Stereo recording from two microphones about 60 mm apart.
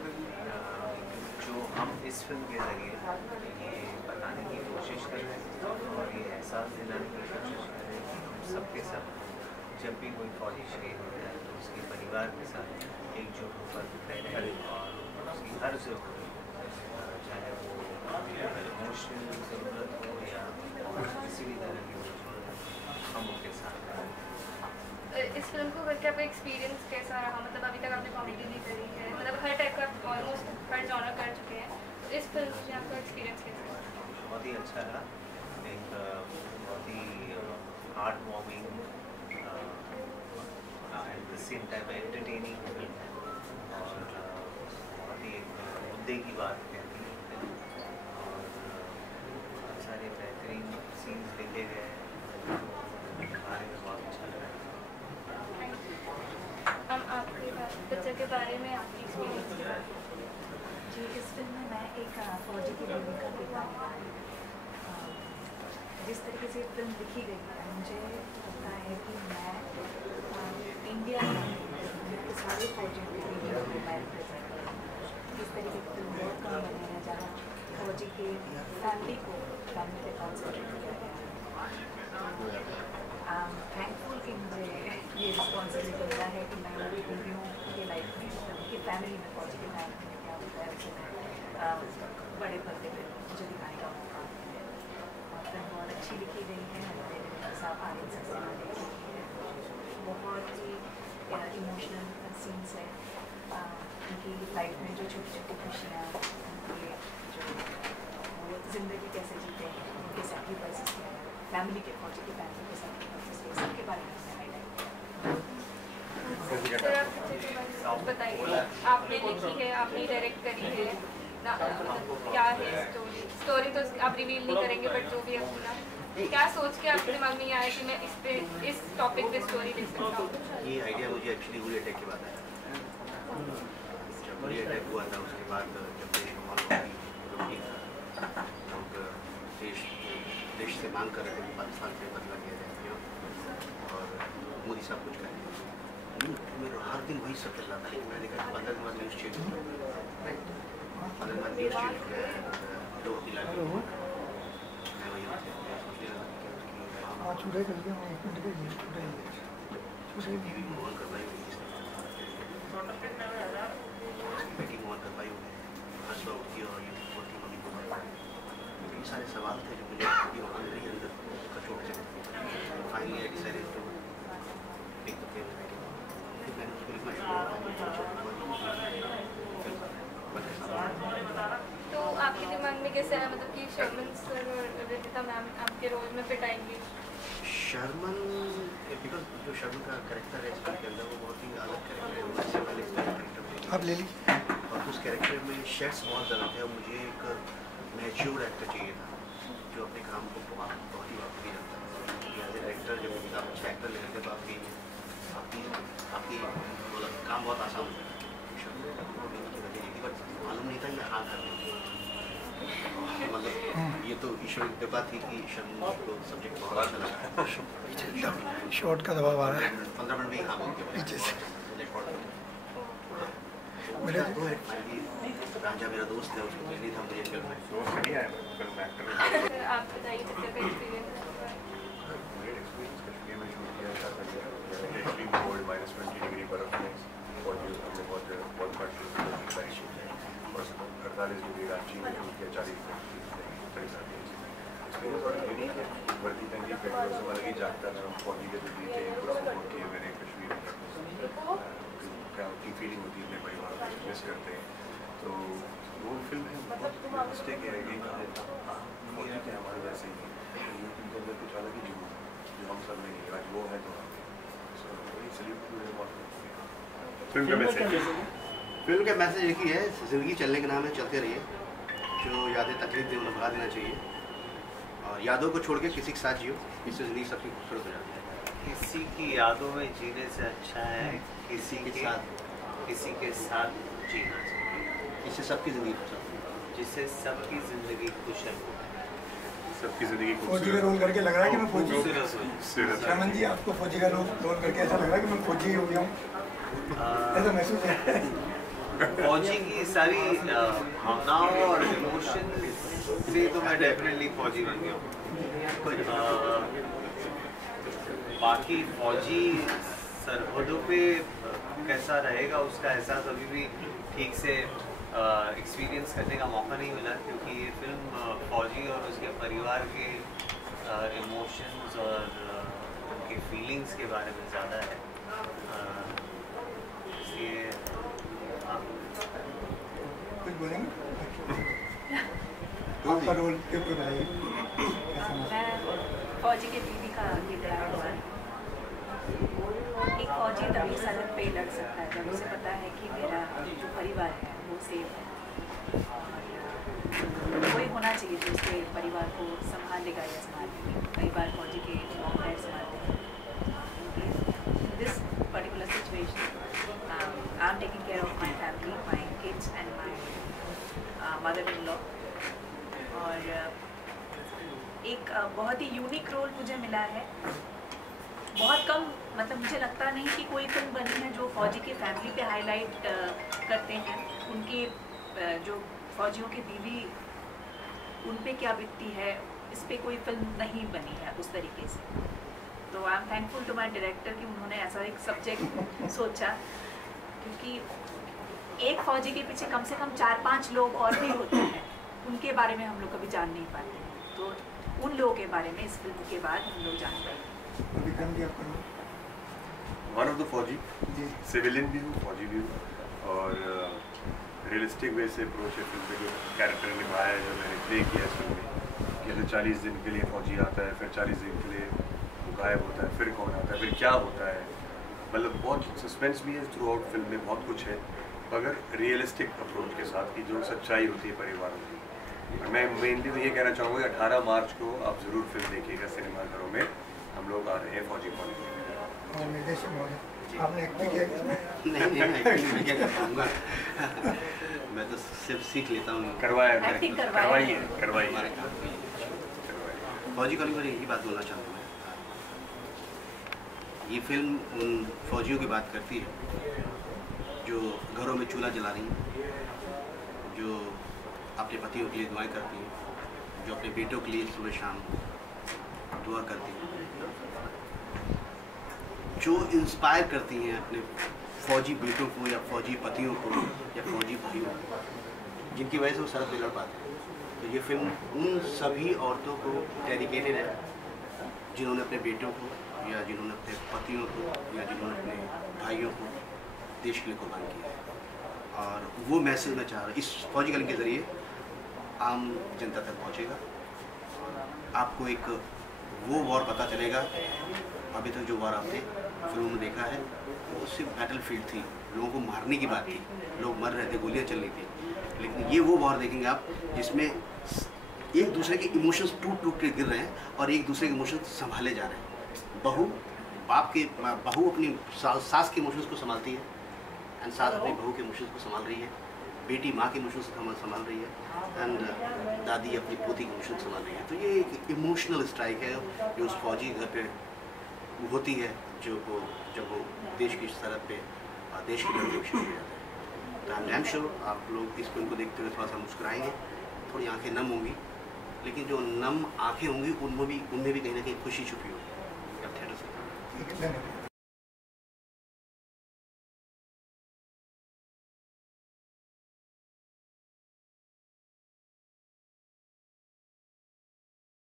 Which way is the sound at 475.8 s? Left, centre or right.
Centre.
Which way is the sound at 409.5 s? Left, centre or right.
Centre.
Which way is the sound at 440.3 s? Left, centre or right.
Centre.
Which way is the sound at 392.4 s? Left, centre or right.
Centre.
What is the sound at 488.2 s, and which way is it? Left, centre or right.
Speech, centre.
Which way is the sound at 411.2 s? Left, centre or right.
Centre.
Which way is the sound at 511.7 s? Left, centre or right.
Centre.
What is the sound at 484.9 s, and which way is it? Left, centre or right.
Speech, centre.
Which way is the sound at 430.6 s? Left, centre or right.
Centre.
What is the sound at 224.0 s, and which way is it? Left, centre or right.
A woman's voice, centre.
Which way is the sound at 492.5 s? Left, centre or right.
Centre.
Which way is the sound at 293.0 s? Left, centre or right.
Centre.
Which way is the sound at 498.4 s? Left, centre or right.
Centre.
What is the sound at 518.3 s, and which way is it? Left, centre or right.
A man's voice, centre.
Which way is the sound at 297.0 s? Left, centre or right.
Centre.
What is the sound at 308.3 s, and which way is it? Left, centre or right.
A man's voice, centre.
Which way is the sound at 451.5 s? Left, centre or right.
Centre.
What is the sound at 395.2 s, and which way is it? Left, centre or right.
A woman's voice, centre.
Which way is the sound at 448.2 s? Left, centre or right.
Centre.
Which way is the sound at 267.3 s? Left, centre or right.
Centre.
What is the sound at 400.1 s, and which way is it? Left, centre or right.
A man's voice, centre.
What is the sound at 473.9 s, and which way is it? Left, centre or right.
A man's voice, centre.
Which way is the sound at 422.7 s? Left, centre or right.
Centre.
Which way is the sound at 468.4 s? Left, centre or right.
Centre.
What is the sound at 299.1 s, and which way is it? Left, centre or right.
A man's voice, centre.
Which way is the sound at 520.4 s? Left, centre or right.
Centre.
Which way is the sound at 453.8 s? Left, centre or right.
Centre.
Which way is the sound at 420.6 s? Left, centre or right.
Centre.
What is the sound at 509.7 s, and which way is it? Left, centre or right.
A man's voice, centre.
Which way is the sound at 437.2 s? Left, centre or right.
Right.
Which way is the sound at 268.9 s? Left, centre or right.
Centre.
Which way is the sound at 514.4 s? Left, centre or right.
Centre.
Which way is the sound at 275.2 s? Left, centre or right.
Centre.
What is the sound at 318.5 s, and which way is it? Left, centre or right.
A man's voice, centre.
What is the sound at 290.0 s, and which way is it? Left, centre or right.
Speech, centre.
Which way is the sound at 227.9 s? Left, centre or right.
Centre.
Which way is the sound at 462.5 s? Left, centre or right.
Centre.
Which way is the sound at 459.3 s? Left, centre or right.
Centre.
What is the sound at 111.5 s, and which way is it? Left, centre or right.
Speech, centre.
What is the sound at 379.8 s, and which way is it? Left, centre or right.
A woman's voice, centre.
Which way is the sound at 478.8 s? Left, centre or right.
Centre.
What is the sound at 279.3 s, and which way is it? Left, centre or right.
Speech, right.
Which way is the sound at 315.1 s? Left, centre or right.
Centre.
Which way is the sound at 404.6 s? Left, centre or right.
Centre.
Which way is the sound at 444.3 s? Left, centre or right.
Centre.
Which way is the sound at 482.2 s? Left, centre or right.
Centre.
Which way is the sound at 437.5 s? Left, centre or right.
Centre.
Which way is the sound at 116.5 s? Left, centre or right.
Centre.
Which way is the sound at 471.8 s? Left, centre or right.
Centre.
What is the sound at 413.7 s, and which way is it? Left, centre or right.
Speech, centre.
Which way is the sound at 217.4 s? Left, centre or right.
Centre.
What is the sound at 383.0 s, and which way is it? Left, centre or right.
A woman's voice, centre.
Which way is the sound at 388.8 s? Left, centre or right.
Centre.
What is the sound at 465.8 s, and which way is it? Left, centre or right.
A man's voice, centre.